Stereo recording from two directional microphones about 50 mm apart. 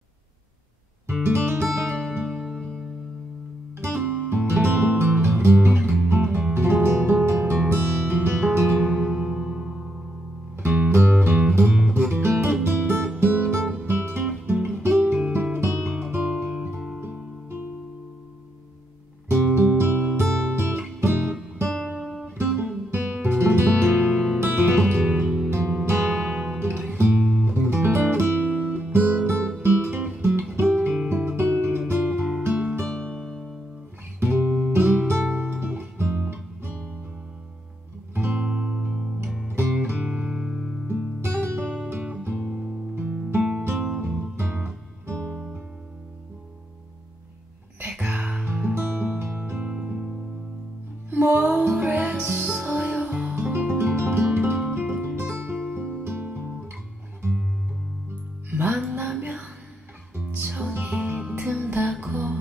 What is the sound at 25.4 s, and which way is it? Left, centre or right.
Music, right.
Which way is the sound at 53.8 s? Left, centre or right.
Right.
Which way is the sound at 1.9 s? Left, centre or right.
Centre.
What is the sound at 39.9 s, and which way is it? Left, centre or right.
Music, centre.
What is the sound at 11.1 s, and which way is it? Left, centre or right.
Music, right.